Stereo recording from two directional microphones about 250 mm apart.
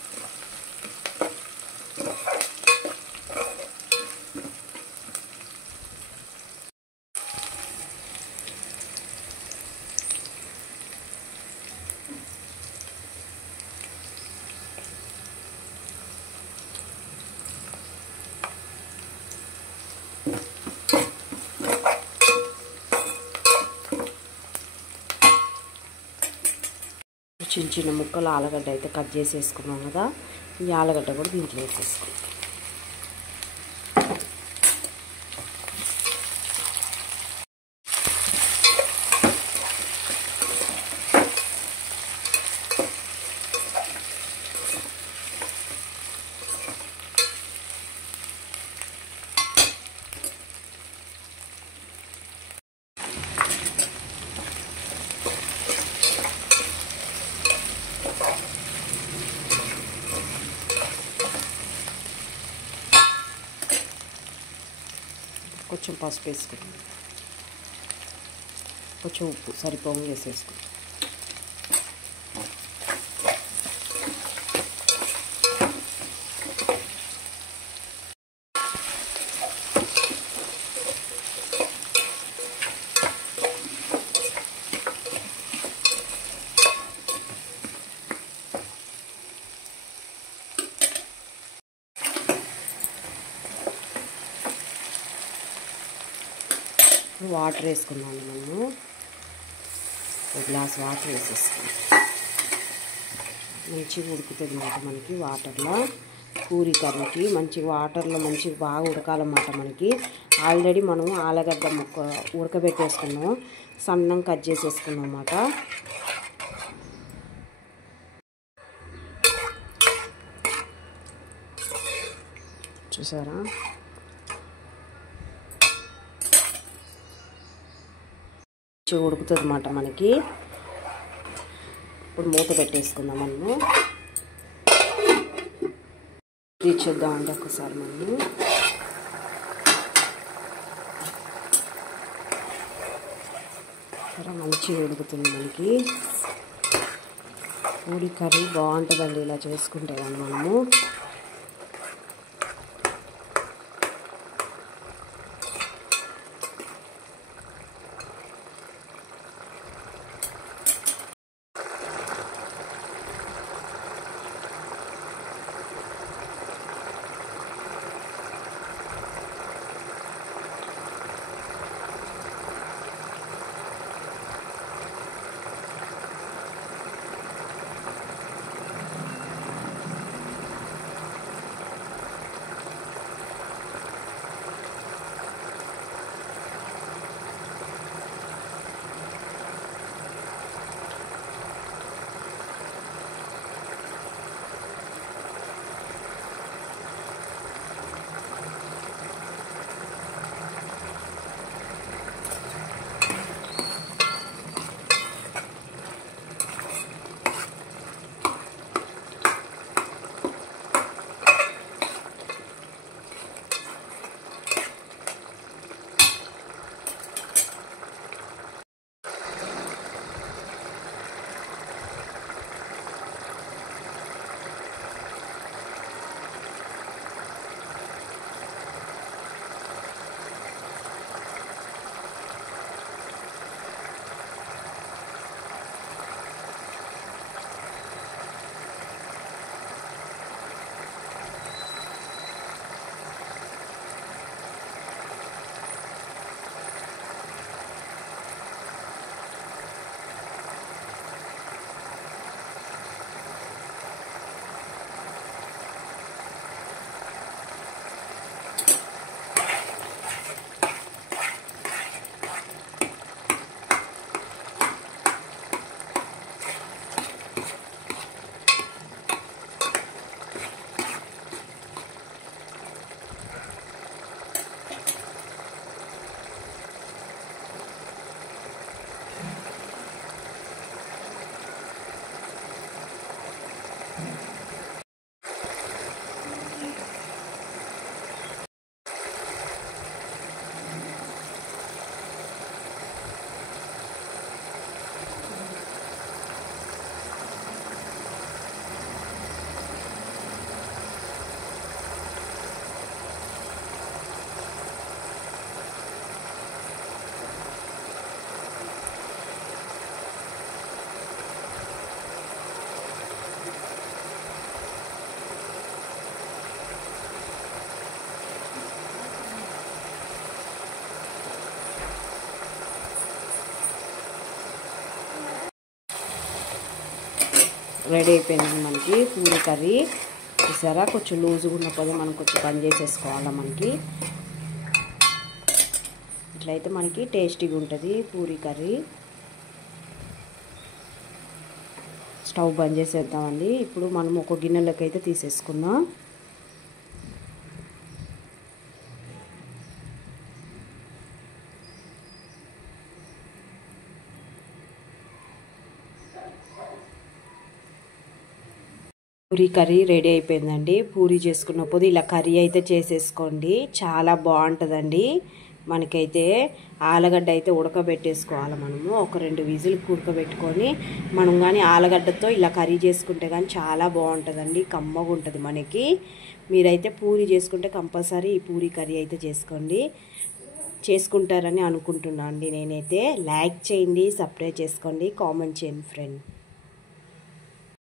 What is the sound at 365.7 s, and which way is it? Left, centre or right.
A woman's voice, left.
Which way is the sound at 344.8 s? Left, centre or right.
Left.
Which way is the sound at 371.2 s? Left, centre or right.
Left.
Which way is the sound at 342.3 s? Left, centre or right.
Left.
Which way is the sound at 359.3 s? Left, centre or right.
Left.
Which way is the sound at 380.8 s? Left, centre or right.
Left.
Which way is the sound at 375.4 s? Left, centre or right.
Left.